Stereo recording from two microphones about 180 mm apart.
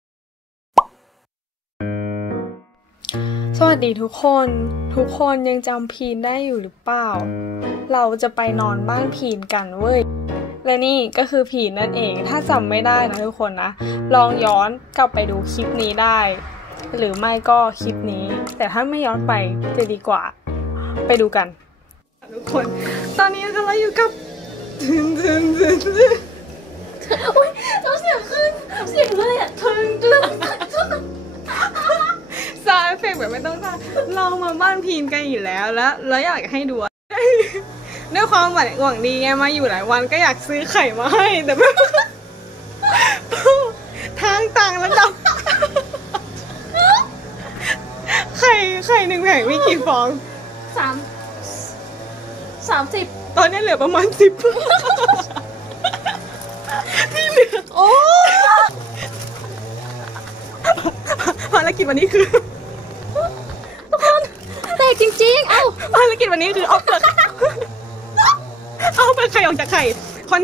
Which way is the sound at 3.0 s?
25° left (ahead or behind).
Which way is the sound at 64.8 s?
25° right (ahead or behind).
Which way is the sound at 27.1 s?
45° right (ahead or behind).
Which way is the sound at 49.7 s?
5° right (ahead or behind).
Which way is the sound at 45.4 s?
Centre (ahead or behind).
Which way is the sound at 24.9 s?
25° left (ahead or behind).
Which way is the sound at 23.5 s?
10° left (ahead or behind).